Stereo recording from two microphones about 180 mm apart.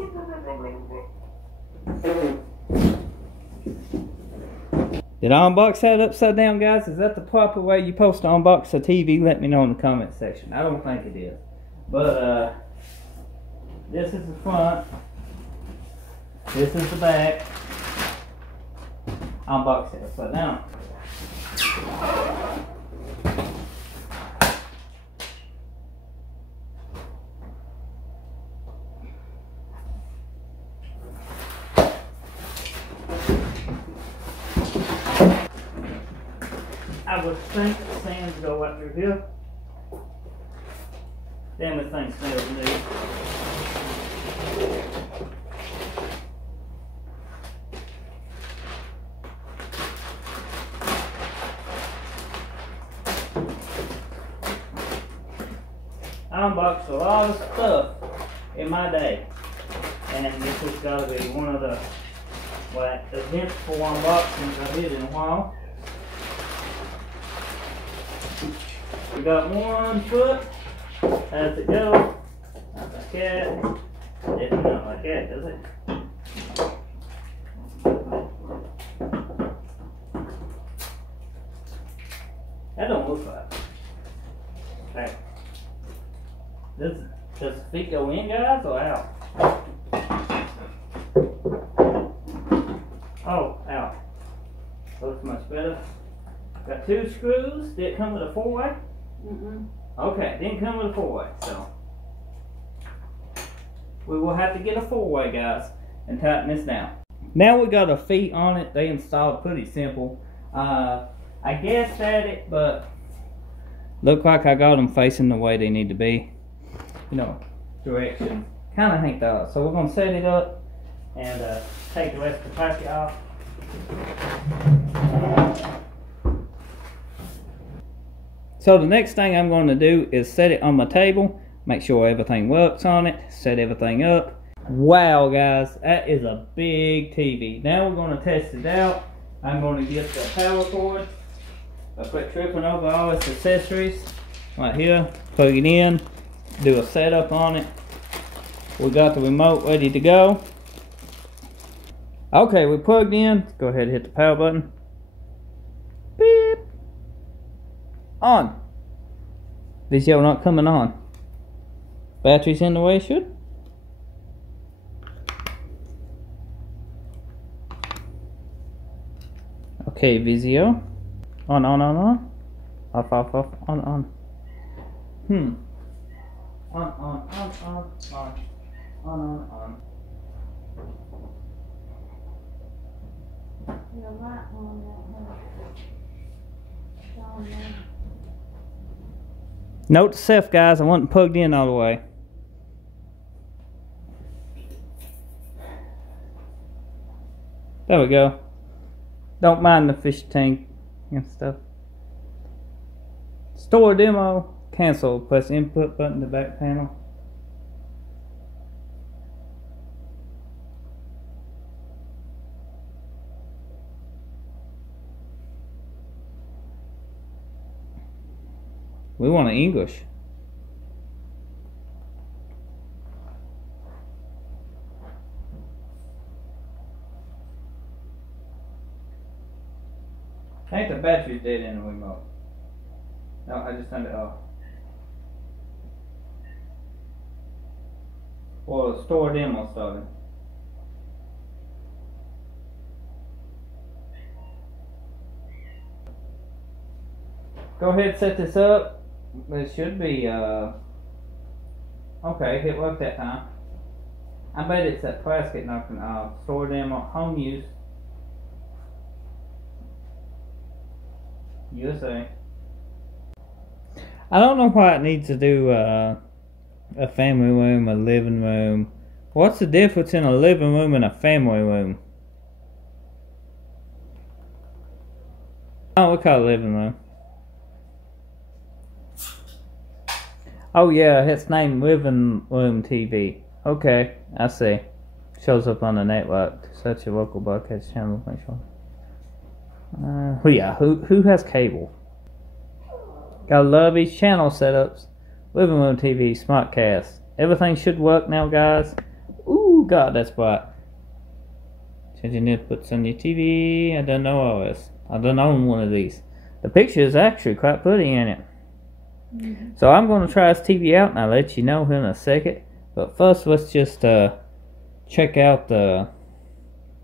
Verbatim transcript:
Did I unbox that upside down, guys? Is that the proper way you're supposed to unbox a T V? Let me know in the comment section. I don't think it is. But, uh, this is the front. This is the back. I'll unbox it upside down. I would think the sands go up through here. Damn, this thing smells new. I unboxed a lot of stuff in my day, and this has got to be one of the like eventful unboxings I did in a while. We got one foot. How's it go? Not like that. Definitely not like that, does it? That don't look like it. Okay. Does, does the feet go in, guys, or out? Oh, out. Looks much better. Got two screws. Did it come with a four-way? Mm-mm. Okay, didn't come with a four-way, so we will have to get a four-way, guys, and tighten this down. Now we got a feet on it. They installed pretty simple. Uh, I guessed at it, but look like I got them facing the way they need to be. You know, direction. Kind of hang out. So we're gonna set it up and uh, take the rest of the packet off. So the next thing I'm going to do is set it on my table, make sure everything works on it, set everything up. Wow, guys, that is a big T V. Now we're going to test it out. I'm going to get the power cord. I quit tripping over all its accessories right here. Plug it in, do a setup on it. We got the remote ready to go. Okay, we plugged in. Go ahead and hit the power button. Beep. On. Video not coming on. Batteries in the way it should. Okay, Visio. On, on, on, on. Off, off, off, on, on. Hmm. On, on, on, on, on. On, on, on. Your light on that. Note to self, guys, I wasn't plugged in all the way. There we go. Don't mind the fish tank and stuff. Store demo. Cancel. Press input button in the back panel. We want an English. I think the battery's dead in the remote. No, I just turned it off. Well, the store demo started. Go ahead and set this up. It should be, uh... okay, it worked that time. I bet it's that plastic knocking off. Store demo, home use. U S A. I don't know why it needs to do uh, a family room, a living room. What's the difference in a living room and a family room? Oh, we call it a living room. Oh yeah, it's named Living Room T V. Okay, I see. Shows up on the network. Search your local broadcast channel. Make sure. Uh, oh yeah, who who has cable? Gotta love these channel setups. Living Room T V, Smartcast. Everything should work now, guys. Ooh, God, that's bright. Changing inputs on your T V. I don't know all this. I don't own one of these. The picture is actually quite pretty in it. Mm-hmm. So I'm going to try this T V out and I'll let you know in a second. But first, let's just uh, check out the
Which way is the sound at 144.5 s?
75° left (ahead or behind).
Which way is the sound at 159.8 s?
20° left (ahead or behind).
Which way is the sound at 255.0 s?
35° right (ahead or behind).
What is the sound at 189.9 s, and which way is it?
Speech, 45° left (ahead or behind).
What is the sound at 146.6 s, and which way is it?
Speech, 50° left (ahead or behind).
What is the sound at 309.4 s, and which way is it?
Speech, 10° left (ahead or behind).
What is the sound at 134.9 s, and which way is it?
Speech, 25° left (ahead or behind).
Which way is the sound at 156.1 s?
10° left (ahead or behind).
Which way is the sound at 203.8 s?
25° left (ahead or behind).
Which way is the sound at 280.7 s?
15° left (ahead or behind).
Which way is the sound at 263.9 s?
20° left (ahead or behind).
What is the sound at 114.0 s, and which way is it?
Speech, 60° left (ahead or behind).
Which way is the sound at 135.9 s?
65° left (ahead or behind).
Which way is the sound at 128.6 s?
55° left (ahead or behind).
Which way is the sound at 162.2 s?
30° left (ahead or behind).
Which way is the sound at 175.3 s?
60° left (ahead or behind).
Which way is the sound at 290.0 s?
20° left (ahead or behind).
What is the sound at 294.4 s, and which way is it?
Speech, 20° left (ahead or behind).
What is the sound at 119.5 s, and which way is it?
Speech, 45° left (ahead or behind).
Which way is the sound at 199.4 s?
20° left (ahead or behind).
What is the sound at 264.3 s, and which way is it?
Speech, 35° left (ahead or behind).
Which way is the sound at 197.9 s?
35° left (ahead or behind).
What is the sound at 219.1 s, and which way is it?
Speech, 45° left (ahead or behind).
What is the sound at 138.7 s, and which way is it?
Speech, 80° left.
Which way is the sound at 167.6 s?
30° left (ahead or behind).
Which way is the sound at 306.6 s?
15° left (ahead or behind).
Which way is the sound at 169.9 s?
25° left (ahead or behind).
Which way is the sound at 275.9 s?
50° left (ahead or behind).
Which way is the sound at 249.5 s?
25° right (ahead or behind).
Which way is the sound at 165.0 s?
30° left (ahead or behind).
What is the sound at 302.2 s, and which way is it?
Speech, 40° left (ahead or behind).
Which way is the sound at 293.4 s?
15° left (ahead or behind).